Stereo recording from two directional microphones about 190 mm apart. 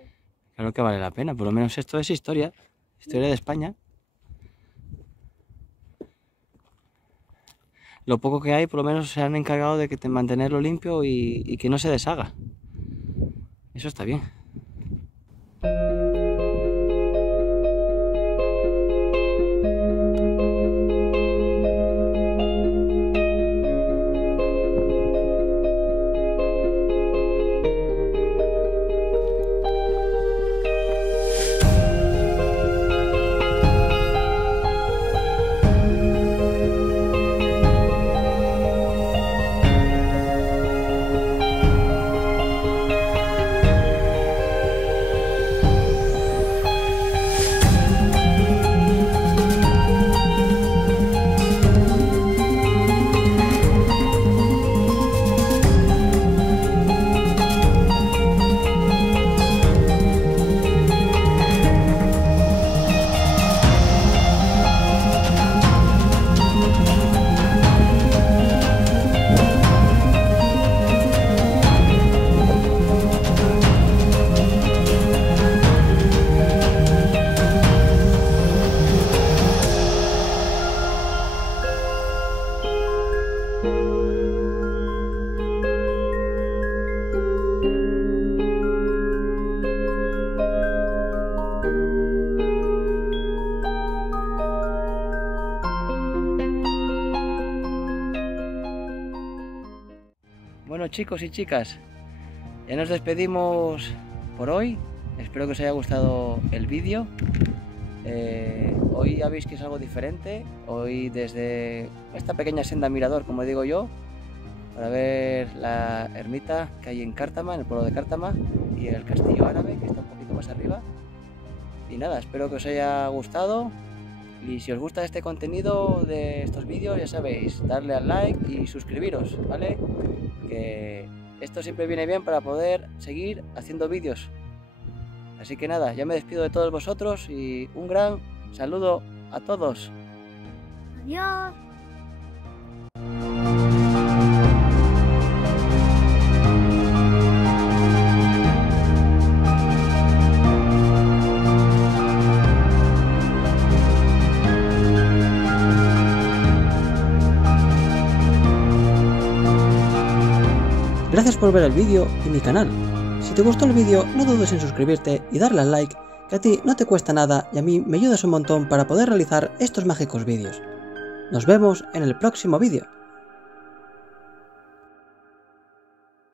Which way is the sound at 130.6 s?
Centre (ahead or behind).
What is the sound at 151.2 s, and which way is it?
Music, centre (ahead or behind).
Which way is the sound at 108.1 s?
Centre (ahead or behind).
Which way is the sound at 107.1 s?
15° right (ahead or behind).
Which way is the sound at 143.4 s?
Centre (ahead or behind).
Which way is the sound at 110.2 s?
Centre (ahead or behind).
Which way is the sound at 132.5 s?
Centre (ahead or behind).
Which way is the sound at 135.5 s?
Centre (ahead or behind).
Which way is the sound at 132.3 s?
20° left (ahead or behind).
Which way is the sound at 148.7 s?
Centre (ahead or behind).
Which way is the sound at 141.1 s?
10° right (ahead or behind).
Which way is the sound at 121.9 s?
Centre (ahead or behind).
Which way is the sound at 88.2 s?
Centre (ahead or behind).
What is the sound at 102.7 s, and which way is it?
A man's voice, centre (ahead or behind).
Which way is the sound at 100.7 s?
5° left (ahead or behind).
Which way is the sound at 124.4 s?
Centre (ahead or behind).